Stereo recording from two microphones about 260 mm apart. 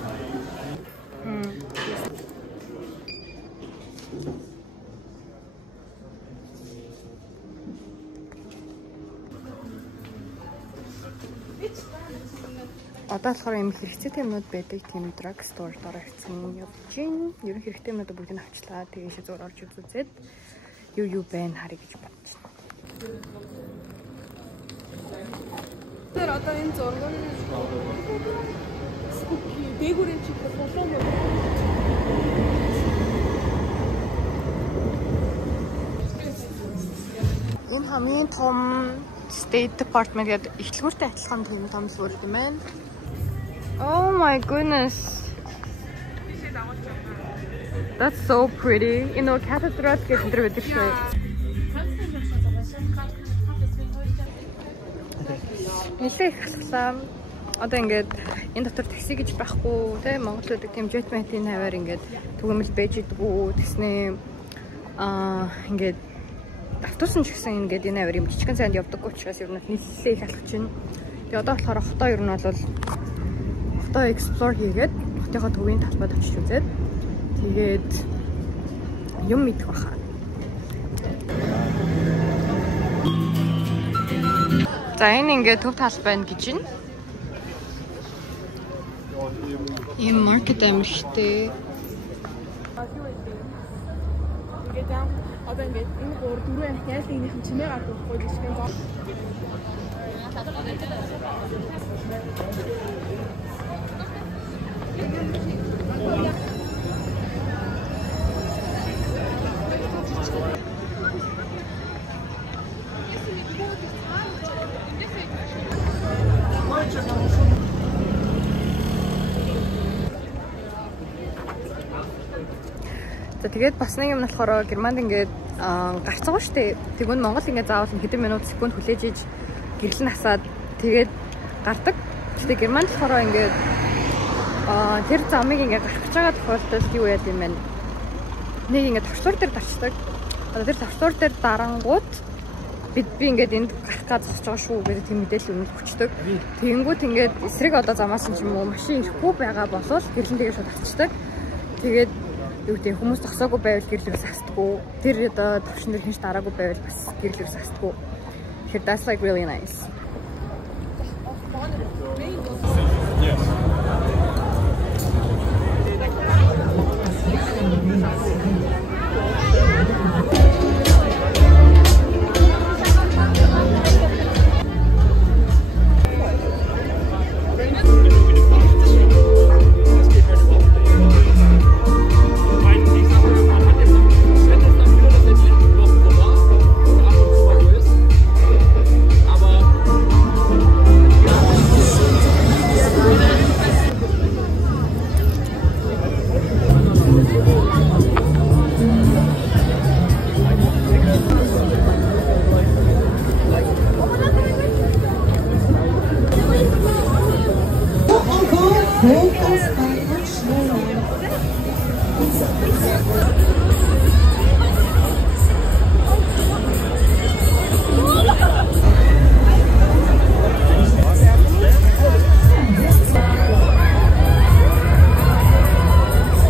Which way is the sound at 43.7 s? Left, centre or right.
Centre.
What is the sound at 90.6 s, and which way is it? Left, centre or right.
Speech, left.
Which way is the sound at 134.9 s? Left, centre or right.
Centre.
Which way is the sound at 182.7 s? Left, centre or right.
Centre.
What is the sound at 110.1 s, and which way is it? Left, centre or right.
Music, centre.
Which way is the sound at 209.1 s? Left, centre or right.
Centre.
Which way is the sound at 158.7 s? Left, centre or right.
Centre.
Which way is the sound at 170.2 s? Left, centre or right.
Centre.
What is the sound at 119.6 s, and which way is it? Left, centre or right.
Vehicle, right.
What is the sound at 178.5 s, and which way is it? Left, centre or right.
Music, left.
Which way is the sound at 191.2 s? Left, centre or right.
Centre.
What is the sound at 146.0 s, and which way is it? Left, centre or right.
Speech, centre.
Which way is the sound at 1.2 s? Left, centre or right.
Centre.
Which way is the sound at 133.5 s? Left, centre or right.
Right.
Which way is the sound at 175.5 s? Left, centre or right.
Centre.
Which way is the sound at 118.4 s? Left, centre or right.
Right.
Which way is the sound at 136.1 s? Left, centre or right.
Centre.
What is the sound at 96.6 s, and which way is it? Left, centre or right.
Speech, centre.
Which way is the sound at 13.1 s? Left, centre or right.
Centre.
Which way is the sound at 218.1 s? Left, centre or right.
Centre.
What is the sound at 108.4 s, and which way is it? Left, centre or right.
Train wheels squealing, centre.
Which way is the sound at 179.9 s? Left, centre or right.
Centre.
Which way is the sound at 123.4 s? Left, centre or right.
Centre.